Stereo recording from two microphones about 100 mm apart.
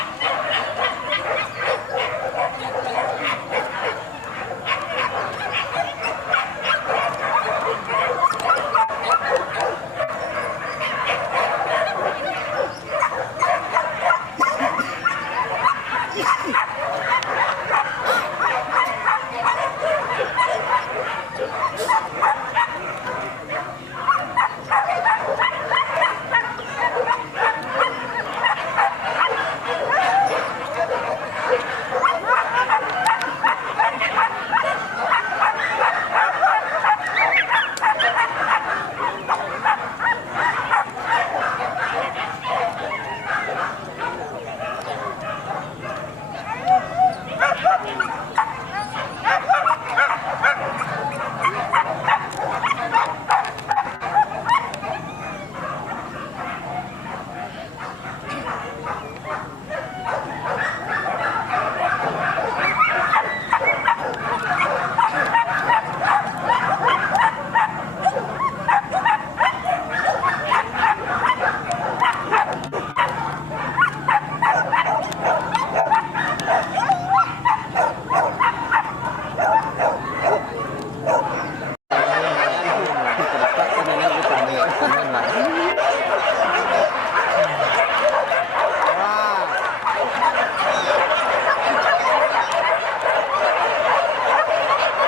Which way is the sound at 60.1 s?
Centre (ahead or behind).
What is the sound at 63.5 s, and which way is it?
Dog, 10° left (ahead or behind).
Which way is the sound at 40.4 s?
5° left (ahead or behind).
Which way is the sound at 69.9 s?
10° right (ahead or behind).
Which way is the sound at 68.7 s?
Centre (ahead or behind).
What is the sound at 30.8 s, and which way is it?
Dog, centre (ahead or behind).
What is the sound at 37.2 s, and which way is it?
Goose, 10° right (ahead or behind).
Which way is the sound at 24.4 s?
30° left (ahead or behind).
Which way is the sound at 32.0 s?
20° left (ahead or behind).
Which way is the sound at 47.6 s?
10° left (ahead or behind).